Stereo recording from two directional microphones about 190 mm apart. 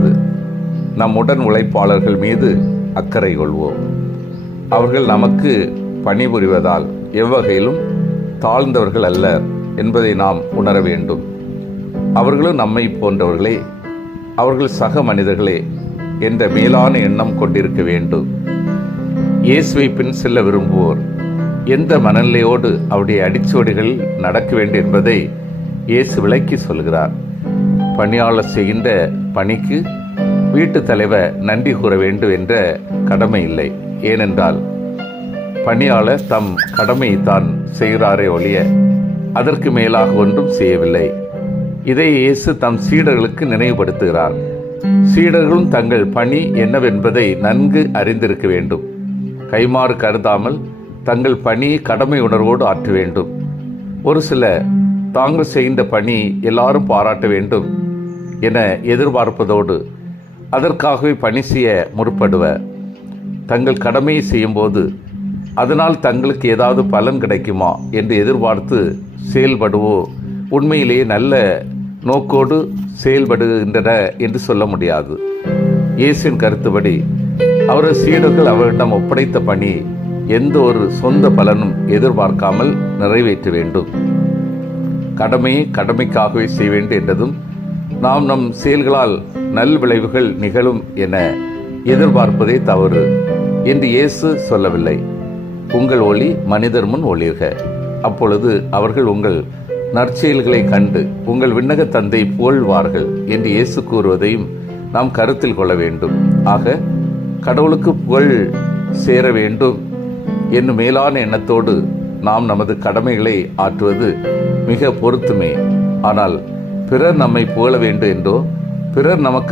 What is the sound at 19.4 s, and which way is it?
Speech, 10° left (ahead or behind).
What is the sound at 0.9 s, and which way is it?
Speech, 15° left (ahead or behind).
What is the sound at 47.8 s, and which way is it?
Speech, 10° left (ahead or behind).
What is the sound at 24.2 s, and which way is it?
Speech, 10° left (ahead or behind).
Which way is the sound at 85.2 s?
10° left (ahead or behind).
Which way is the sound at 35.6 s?
10° left (ahead or behind).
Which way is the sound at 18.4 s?
10° right (ahead or behind).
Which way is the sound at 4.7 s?
15° left (ahead or behind).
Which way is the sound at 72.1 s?
10° left (ahead or behind).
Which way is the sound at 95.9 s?
15° left (ahead or behind).